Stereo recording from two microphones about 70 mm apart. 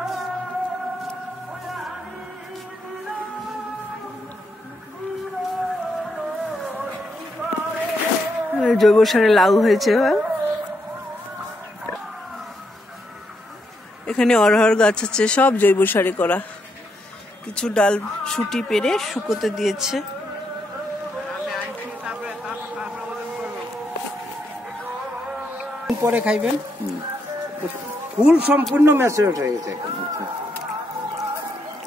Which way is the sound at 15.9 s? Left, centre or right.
Left.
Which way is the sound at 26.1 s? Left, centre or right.
Centre.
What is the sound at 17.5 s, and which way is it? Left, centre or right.
Speech, centre.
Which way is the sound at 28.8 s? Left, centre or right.
Right.